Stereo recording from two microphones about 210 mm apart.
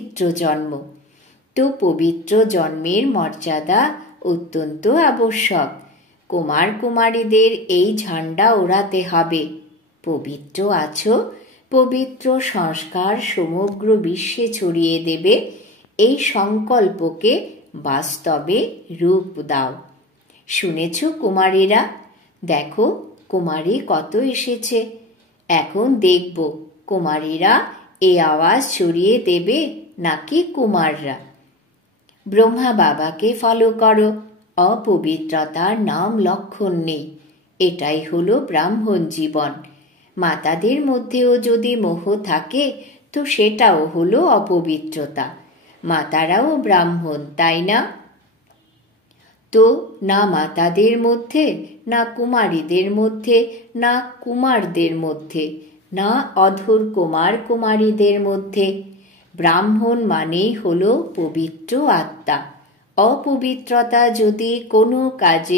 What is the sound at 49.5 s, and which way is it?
Speech, 35° left (ahead or behind).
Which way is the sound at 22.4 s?
35° left (ahead or behind).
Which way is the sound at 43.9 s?
35° left (ahead or behind).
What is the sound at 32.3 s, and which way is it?
A woman's voice, 40° left (ahead or behind).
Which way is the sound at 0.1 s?
35° left (ahead or behind).